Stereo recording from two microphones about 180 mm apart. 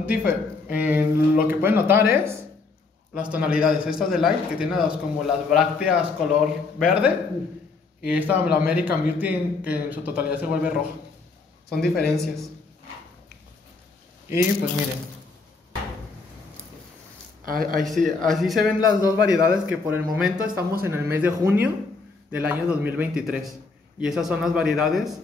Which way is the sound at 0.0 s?
5° right (ahead or behind).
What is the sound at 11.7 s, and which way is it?
A man's voice, centre (ahead or behind).